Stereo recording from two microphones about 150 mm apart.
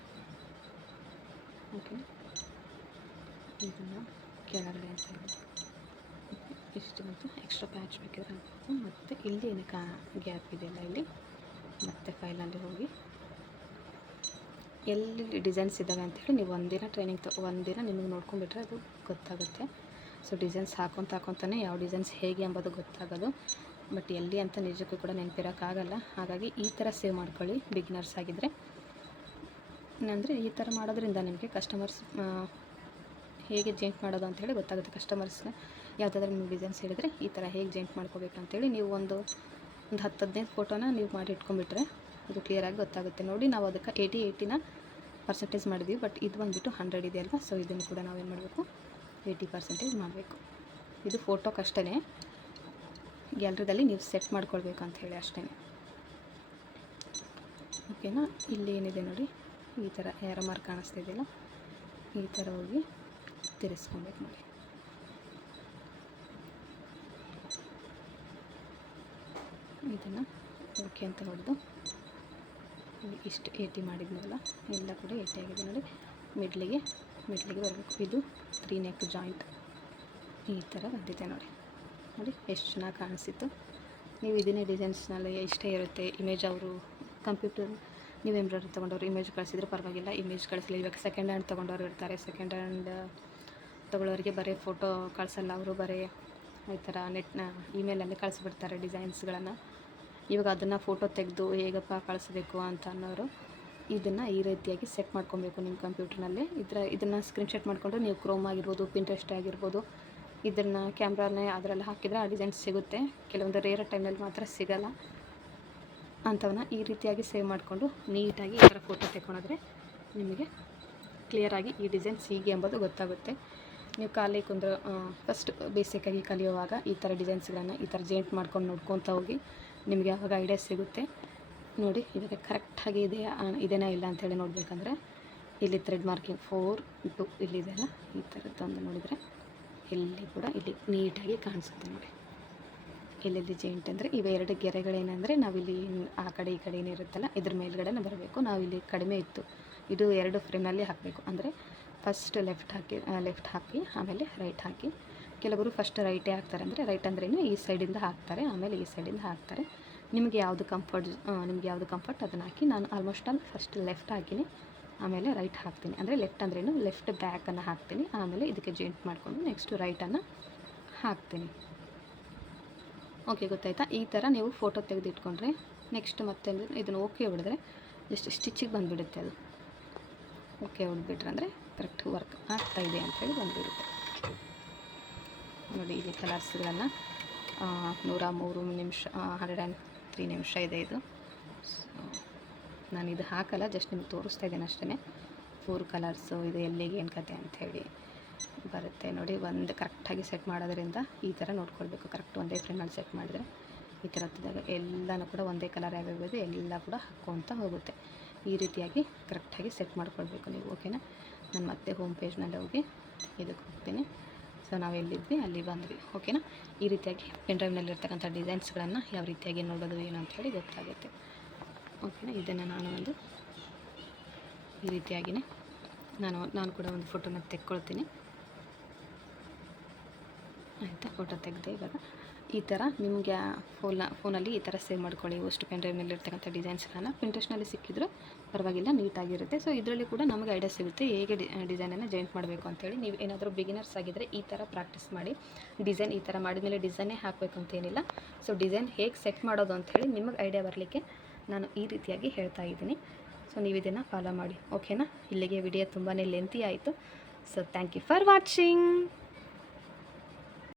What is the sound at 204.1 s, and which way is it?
Speech, 15° left (ahead or behind).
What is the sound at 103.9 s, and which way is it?
A woman's voice, 15° left (ahead or behind).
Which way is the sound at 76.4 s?
10° left (ahead or behind).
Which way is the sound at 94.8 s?
10° left (ahead or behind).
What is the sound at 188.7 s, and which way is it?
A woman's voice, 15° left (ahead or behind).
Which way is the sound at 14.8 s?
10° left (ahead or behind).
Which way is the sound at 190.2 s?
10° left (ahead or behind).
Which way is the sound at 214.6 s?
15° left (ahead or behind).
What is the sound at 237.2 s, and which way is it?
A woman's voice, 10° left (ahead or behind).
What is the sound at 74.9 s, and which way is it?
Speech, 15° left (ahead or behind).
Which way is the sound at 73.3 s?
15° left (ahead or behind).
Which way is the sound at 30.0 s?
10° left (ahead or behind).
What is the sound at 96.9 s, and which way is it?
A woman's voice, 10° left (ahead or behind).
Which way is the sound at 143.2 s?
15° left (ahead or behind).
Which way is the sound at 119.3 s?
10° left (ahead or behind).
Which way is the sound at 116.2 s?
15° left (ahead or behind).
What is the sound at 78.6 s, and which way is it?
Speech, 10° left (ahead or behind).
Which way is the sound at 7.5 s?
10° left (ahead or behind).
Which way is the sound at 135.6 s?
15° left (ahead or behind).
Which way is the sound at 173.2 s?
10° left (ahead or behind).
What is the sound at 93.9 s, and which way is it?
Speech, 5° left (ahead or behind).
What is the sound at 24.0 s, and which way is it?
Speech, 10° left (ahead or behind).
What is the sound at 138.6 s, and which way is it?
Speech, 15° left (ahead or behind).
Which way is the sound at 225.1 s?
5° left (ahead or behind).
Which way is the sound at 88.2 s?
15° left (ahead or behind).